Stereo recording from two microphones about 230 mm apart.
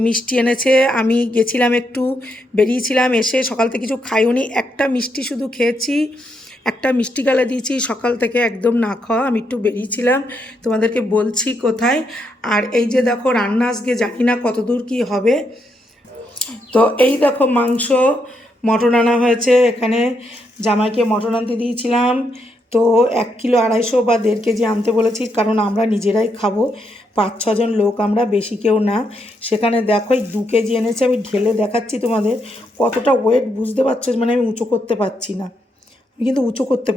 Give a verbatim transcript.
মিষ্টি এনেছে। আমি গেছিলাম একটু বেরিয়েছিলাম, এসে সকাল থেকে কিছু খাইওনি, একটা মিষ্টি শুধু খেয়েছি, একটা মিষ্টি গালা দিয়েছি, সকাল থেকে একদম না খাওয়া। আমি একটু বেরিয়েছিলাম, তোমাদেরকে বলছি কোথায়। আর এই যে দেখো রান্না আজকে জানি না কতদূর কি হবে। তো এই দেখো মাংস, মটন আনা হয়েছে, এখানে জামাইকে মটন আনতে দিয়েছিলাম। তো এক কিলো আড়াইশো বা দেড় কেজি আনতে বলেছি, কারণ আমরা নিজেরাই খাবো, পাঁচ ছজন লোক আমরা, বেশি কেউ না। সেখানে দেখো এই দু কেজি এনেছে, আমি ঢেলে দেখাচ্ছি তোমাদের কতটা ওয়েট, বুঝতে পারছো, মানে আমি উঁচু করতে পারছি না, আমি কিন্তু উঁচু করতে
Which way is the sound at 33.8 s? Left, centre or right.
Left.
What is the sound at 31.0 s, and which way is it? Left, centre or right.
A woman's voice, left.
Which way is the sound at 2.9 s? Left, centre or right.
Centre.